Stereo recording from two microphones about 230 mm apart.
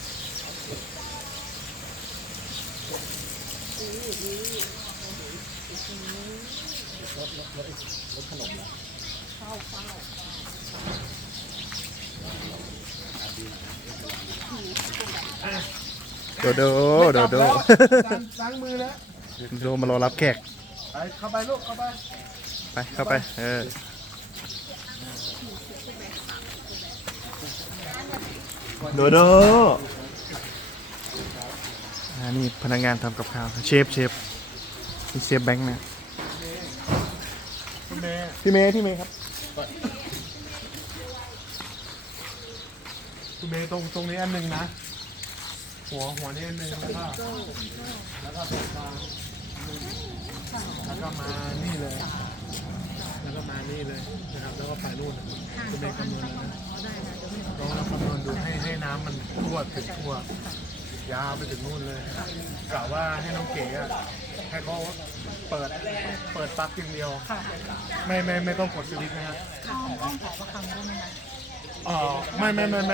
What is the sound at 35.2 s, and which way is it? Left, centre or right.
Speech, centre.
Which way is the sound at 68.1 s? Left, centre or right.
Centre.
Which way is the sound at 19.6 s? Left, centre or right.
Centre.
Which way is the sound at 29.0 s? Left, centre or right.
Left.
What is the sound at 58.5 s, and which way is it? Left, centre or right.
Speech, centre.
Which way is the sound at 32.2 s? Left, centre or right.
Centre.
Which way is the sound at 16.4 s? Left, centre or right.
Centre.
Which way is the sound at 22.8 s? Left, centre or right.
Centre.